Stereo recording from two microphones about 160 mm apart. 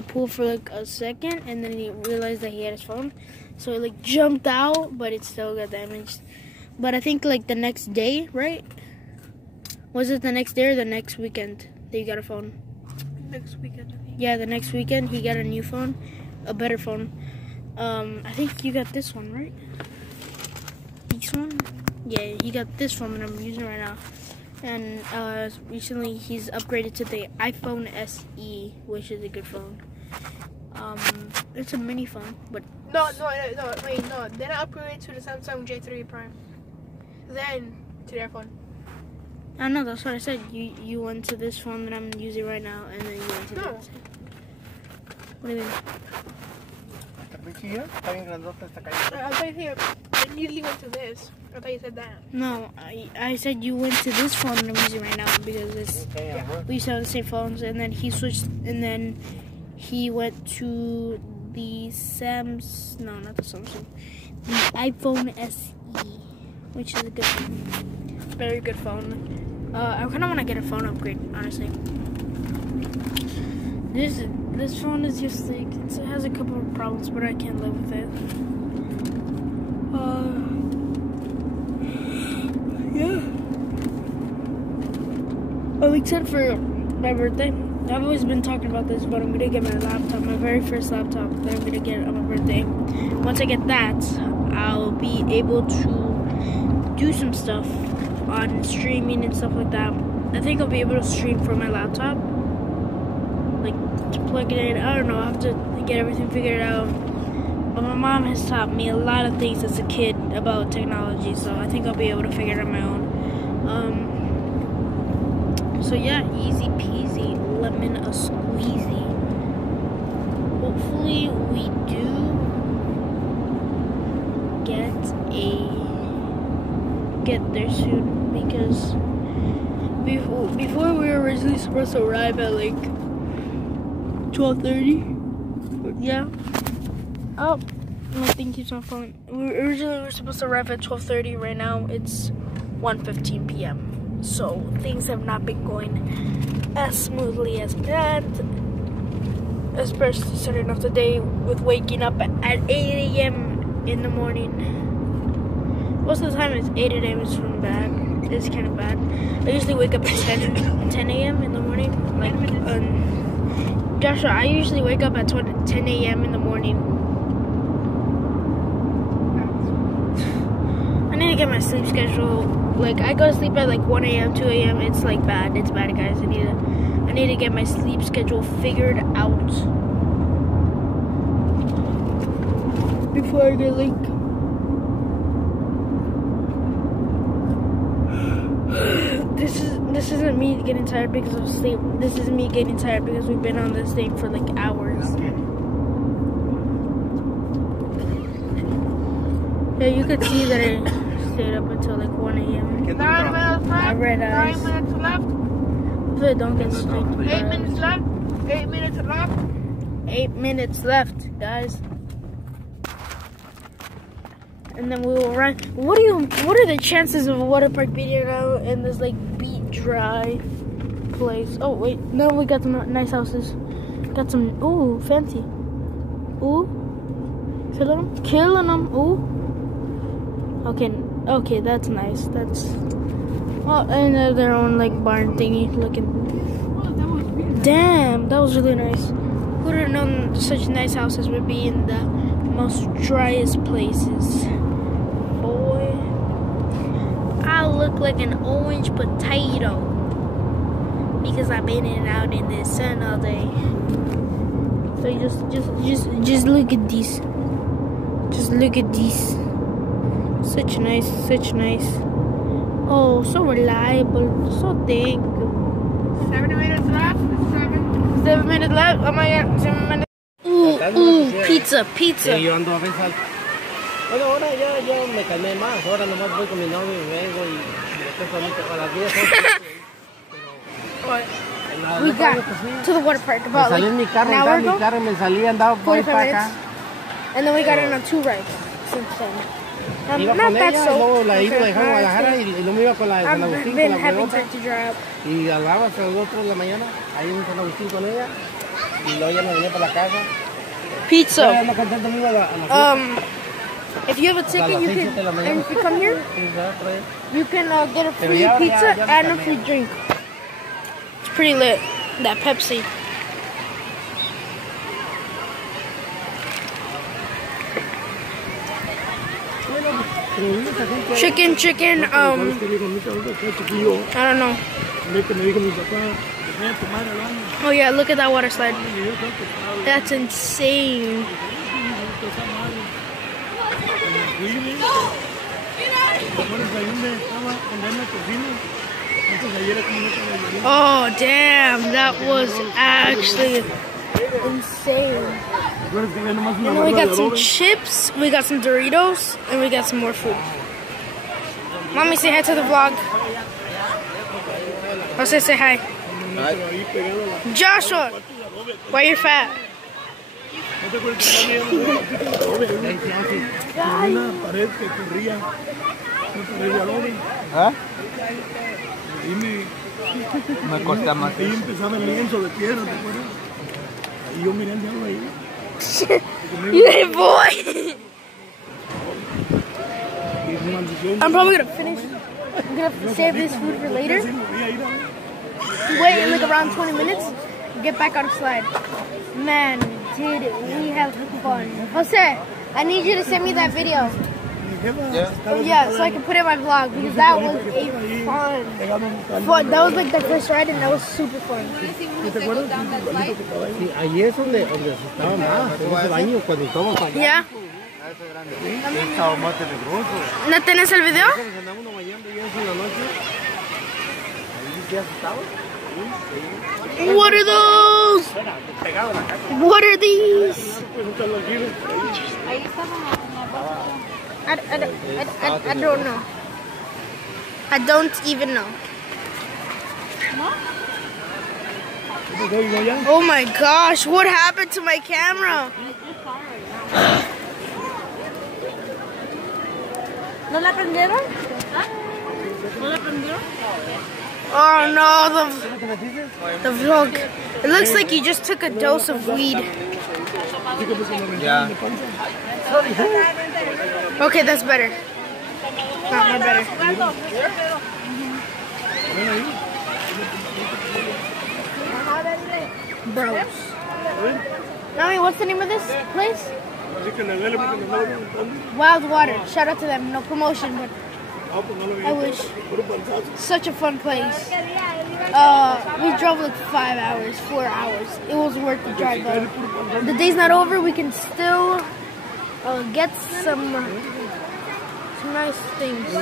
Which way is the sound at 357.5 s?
Centre (ahead or behind).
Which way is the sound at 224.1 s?
35° right (ahead or behind).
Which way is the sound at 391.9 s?
10° right (ahead or behind).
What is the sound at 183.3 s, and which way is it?
Speech, 10° left (ahead or behind).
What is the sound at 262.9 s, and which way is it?
Speech, 50° right (ahead or behind).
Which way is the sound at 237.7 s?
60° left (ahead or behind).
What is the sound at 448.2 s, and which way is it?
Speech, 10° left (ahead or behind).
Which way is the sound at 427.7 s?
Centre (ahead or behind).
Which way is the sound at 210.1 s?
10° left (ahead or behind).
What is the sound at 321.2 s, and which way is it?
Speech, 5° right (ahead or behind).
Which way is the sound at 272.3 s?
70° left (ahead or behind).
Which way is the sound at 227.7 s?
40° right (ahead or behind).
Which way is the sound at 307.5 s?
20° left (ahead or behind).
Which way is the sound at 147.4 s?
5° right (ahead or behind).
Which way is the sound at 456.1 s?
10° left (ahead or behind).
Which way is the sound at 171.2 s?
10° left (ahead or behind).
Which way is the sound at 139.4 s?
Centre (ahead or behind).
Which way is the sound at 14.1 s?
10° left (ahead or behind).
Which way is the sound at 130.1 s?
Centre (ahead or behind).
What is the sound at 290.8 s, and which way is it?
Speech, 50° right (ahead or behind).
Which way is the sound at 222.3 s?
25° right (ahead or behind).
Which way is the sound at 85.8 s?
10° left (ahead or behind).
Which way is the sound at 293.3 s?
15° left (ahead or behind).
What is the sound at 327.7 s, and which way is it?
Speech, 5° right (ahead or behind).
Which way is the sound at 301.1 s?
Centre (ahead or behind).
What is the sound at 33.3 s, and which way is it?
Speech, 20° right (ahead or behind).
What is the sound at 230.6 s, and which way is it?
A woman's voice, 40° right (ahead or behind).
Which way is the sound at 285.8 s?
20° left (ahead or behind).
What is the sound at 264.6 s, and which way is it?
Speech, centre (ahead or behind).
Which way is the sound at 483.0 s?
5° left (ahead or behind).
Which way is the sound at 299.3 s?
65° left (ahead or behind).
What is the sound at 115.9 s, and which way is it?
Speech, 5° left (ahead or behind).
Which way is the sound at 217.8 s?
45° left (ahead or behind).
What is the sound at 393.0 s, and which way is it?
Speech, 15° left (ahead or behind).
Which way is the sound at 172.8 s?
5° right (ahead or behind).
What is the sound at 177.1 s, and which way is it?
Speech, centre (ahead or behind).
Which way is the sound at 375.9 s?
15° left (ahead or behind).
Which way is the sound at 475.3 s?
Centre (ahead or behind).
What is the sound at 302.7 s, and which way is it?
Speech, 15° left (ahead or behind).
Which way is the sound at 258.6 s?
60° right (ahead or behind).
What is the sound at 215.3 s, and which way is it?
Speech, 15° left (ahead or behind).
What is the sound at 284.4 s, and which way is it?
Speech, centre (ahead or behind).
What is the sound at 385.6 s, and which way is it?
Speech, 10° left (ahead or behind).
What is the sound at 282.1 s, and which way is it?
A woman's voice, 15° left (ahead or behind).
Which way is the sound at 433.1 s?
Centre (ahead or behind).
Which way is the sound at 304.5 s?
40° right (ahead or behind).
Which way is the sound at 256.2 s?
45° right (ahead or behind).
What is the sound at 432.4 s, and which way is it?
Speech, 70° left (ahead or behind).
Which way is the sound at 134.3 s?
Centre (ahead or behind).